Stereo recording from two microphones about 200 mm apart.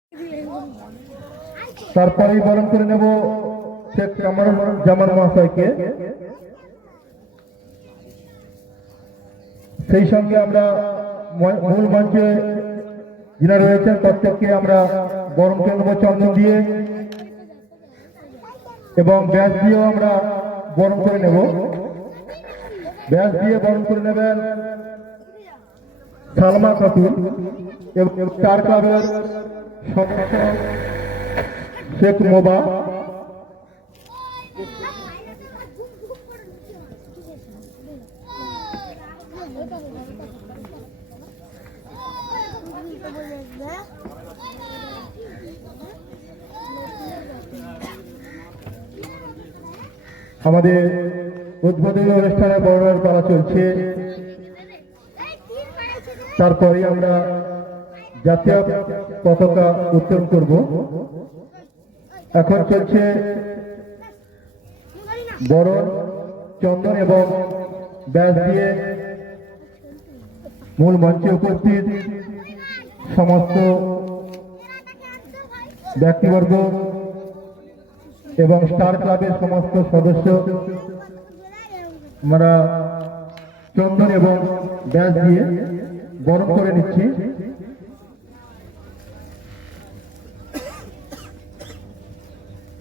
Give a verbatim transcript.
তারপরে বরণ করে নেব শেখ কামরুজ্জামান মহাশয়কে। সেই সঙ্গে আমরা মূল মঞ্চে যিনি রয়েছেন প্রত্যেককে আমরা বরণ করে নেব চন্দন দিয়ে এবং ব্যাস দিয়েও আমরা বরণ করে নেব। ব্যাস দিয়ে বরণ করে নেবেন সালমা খাতুন এবং চার ক্লাবের সদস্য শেখ মোবা। আমাদের উদ্বোধনী অনুষ্ঠানে বরণের পালা চলছে। তারপরে আমরা জাতীয় পতাকা উত্তোলন করব। এখন চলছে বরণ, চন্দন এবং ব্যাস দিয়ে মূল মঞ্চে উপস্থিত সমস্ত ব্যক্তিবর্গ এবং স্টার ক্লাবের সমস্ত সদস্য আমরা চন্দন এবং ব্যাস দিয়ে বরণ করে নিচ্ছি।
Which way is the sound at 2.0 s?
45° right (ahead or behind).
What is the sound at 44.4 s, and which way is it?
Children playing, 25° right (ahead or behind).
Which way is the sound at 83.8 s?
50° right (ahead or behind).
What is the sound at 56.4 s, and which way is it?
A man's voice, 50° right (ahead or behind).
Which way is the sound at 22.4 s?
45° right (ahead or behind).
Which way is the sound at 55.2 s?
50° left (ahead or behind).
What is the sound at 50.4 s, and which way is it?
A man's voice, 45° right (ahead or behind).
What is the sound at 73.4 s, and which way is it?
Foghorn, 50° left (ahead or behind).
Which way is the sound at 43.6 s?
15° left (ahead or behind).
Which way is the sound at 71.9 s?
50° left (ahead or behind).